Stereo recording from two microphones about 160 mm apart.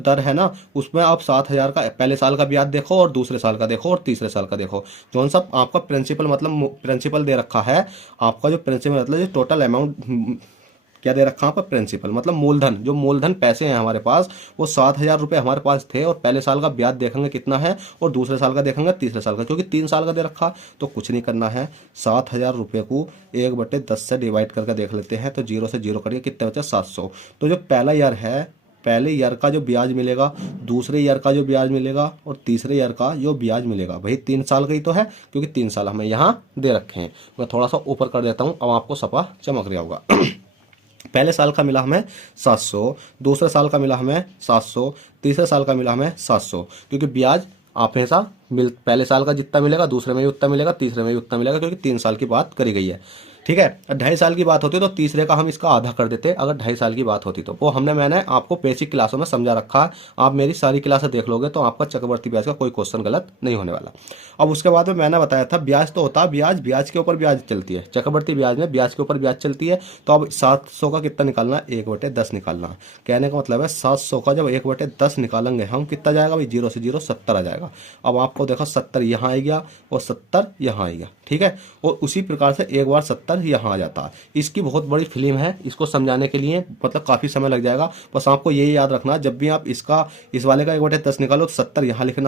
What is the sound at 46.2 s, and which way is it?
Speech, 45° right (ahead or behind).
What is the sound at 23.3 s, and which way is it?
Speech, 50° right (ahead or behind).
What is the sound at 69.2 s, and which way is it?
Speech, 35° right (ahead or behind).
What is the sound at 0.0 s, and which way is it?
Speech, 45° right (ahead or behind).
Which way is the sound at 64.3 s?
45° right (ahead or behind).